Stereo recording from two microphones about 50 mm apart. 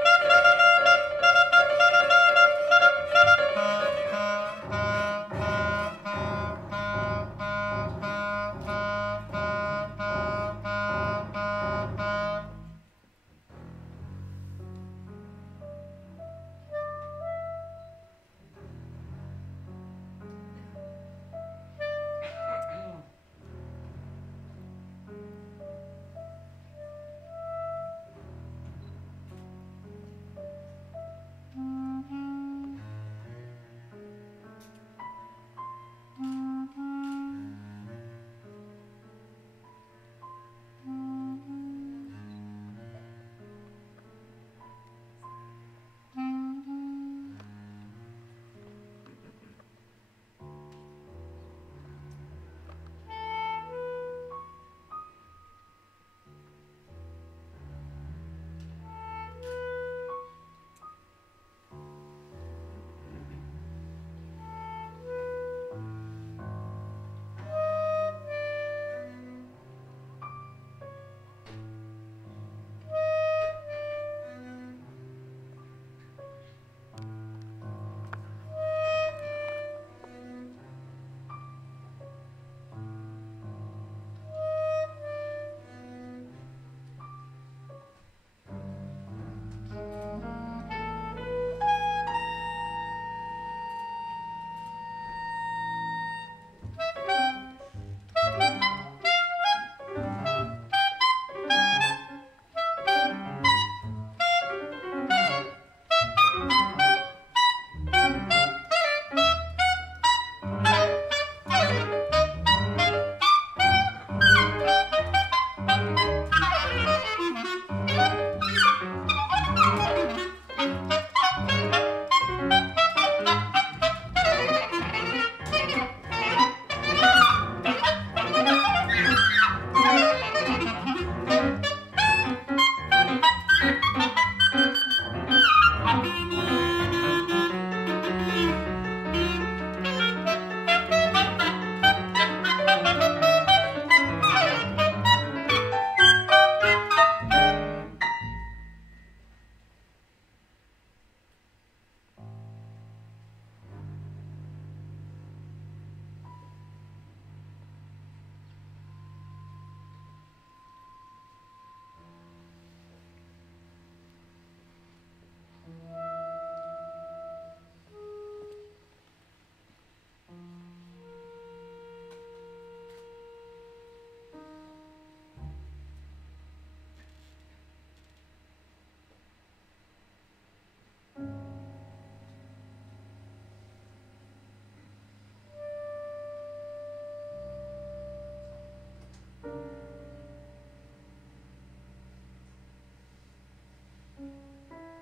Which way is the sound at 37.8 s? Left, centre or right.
Centre.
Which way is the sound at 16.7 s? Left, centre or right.
Centre.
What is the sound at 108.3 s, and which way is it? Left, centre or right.
Music, centre.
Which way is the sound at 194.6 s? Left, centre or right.
Centre.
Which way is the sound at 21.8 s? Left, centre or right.
Right.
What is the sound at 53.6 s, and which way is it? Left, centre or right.
Clarinet, centre.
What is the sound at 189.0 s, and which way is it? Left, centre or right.
Music, centre.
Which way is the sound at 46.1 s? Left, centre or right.
Centre.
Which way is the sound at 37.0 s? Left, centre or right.
Right.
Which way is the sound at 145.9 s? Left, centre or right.
Centre.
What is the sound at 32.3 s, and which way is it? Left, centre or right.
Music, centre.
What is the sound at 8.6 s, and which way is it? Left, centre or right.
Clarinet, centre.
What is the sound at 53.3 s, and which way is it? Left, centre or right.
Clarinet, left.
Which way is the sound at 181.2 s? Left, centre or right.
Centre.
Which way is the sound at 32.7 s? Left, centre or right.
Centre.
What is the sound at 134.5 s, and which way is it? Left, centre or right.
Music, centre.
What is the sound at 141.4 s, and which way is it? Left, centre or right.
Music, centre.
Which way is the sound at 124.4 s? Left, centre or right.
Centre.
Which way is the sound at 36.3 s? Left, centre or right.
Centre.